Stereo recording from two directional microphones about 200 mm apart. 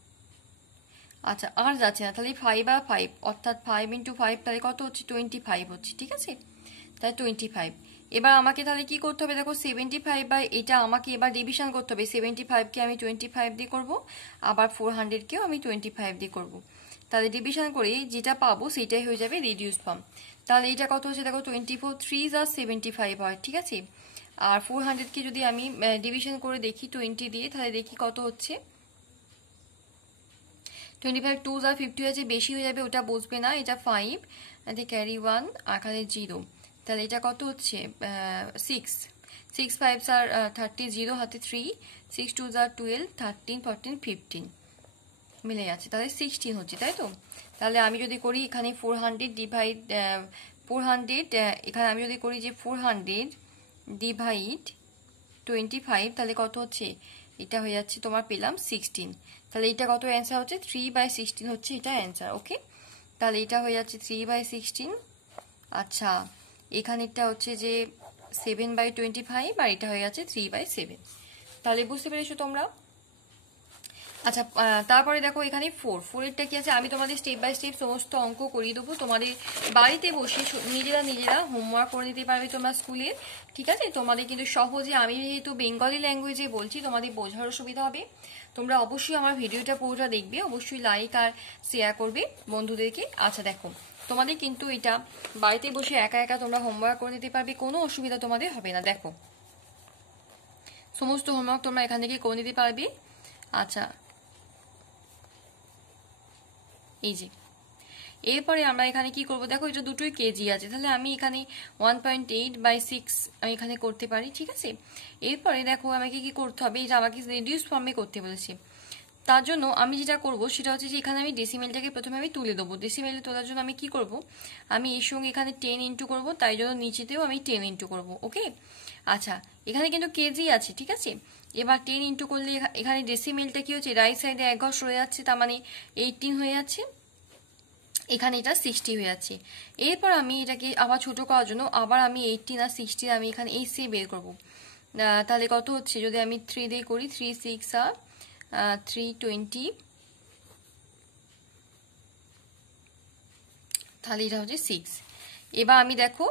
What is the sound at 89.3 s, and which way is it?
A woman's voice, 40° right (ahead or behind).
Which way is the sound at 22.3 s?
40° right (ahead or behind).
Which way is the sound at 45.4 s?
45° right (ahead or behind).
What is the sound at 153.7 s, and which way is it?
A woman's voice, 50° right (ahead or behind).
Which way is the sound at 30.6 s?
45° right (ahead or behind).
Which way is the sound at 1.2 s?
40° right (ahead or behind).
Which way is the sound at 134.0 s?
50° right (ahead or behind).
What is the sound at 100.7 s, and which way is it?
A woman's voice, 50° right (ahead or behind).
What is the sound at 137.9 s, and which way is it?
A woman's voice, 50° right (ahead or behind).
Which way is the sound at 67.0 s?
45° right (ahead or behind).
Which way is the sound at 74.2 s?
40° right (ahead or behind).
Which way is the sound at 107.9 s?
50° right (ahead or behind).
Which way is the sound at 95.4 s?
25° right (ahead or behind).